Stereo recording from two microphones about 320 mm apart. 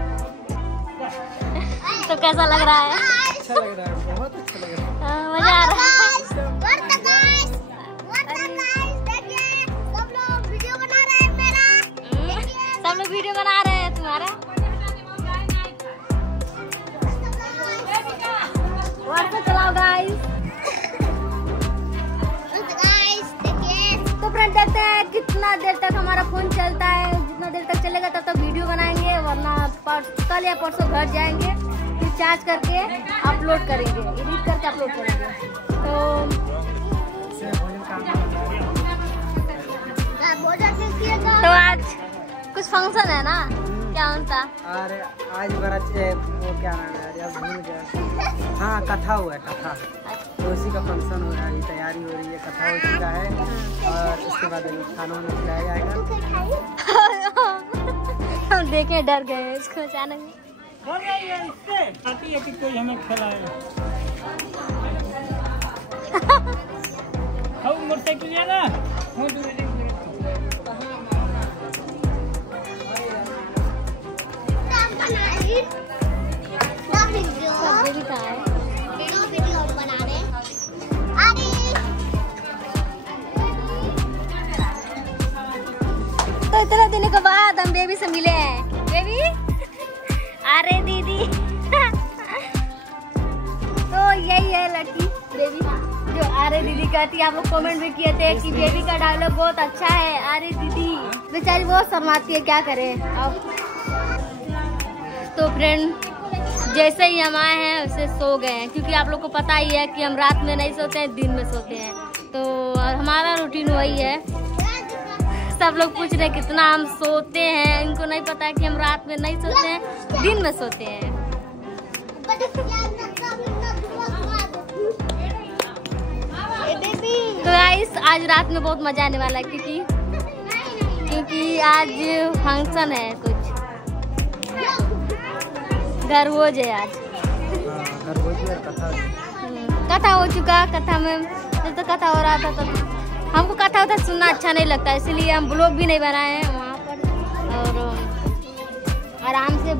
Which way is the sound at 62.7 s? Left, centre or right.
Centre.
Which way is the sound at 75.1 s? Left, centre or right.
Left.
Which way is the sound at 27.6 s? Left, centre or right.
Centre.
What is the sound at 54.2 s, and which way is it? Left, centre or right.
Speech, right.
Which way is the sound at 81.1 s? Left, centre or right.
Centre.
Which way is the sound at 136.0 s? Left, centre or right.
Centre.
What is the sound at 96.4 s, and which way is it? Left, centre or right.
Speech, centre.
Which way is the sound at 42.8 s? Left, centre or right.
Centre.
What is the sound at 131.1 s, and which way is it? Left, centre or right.
Speech, centre.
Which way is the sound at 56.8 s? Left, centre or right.
Centre.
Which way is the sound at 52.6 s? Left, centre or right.
Right.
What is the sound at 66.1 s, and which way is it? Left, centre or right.
Music, centre.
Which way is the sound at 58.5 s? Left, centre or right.
Centre.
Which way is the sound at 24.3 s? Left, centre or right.
Centre.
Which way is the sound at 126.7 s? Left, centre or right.
Centre.